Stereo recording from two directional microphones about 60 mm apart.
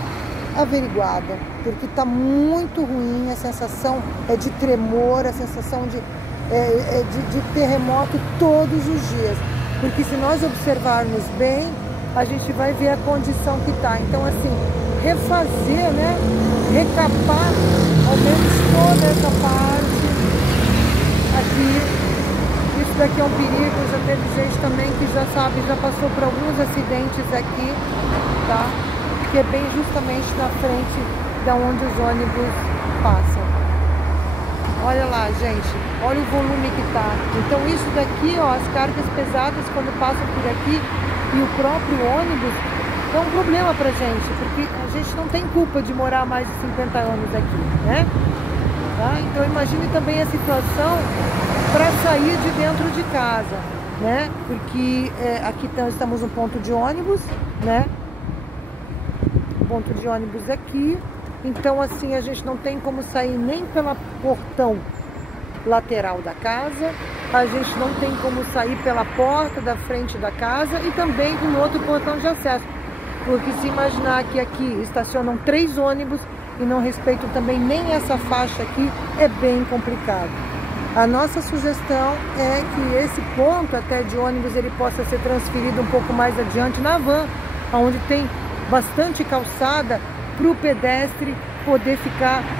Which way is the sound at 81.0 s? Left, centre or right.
Left.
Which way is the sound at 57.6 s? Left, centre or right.
Left.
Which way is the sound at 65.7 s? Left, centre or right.
Left.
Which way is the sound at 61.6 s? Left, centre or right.
Left.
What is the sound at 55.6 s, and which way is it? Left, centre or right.
Speech, left.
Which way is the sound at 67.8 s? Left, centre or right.
Right.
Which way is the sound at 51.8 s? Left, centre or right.
Left.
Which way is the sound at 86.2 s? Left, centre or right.
Left.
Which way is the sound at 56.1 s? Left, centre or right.
Left.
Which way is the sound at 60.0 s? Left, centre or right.
Left.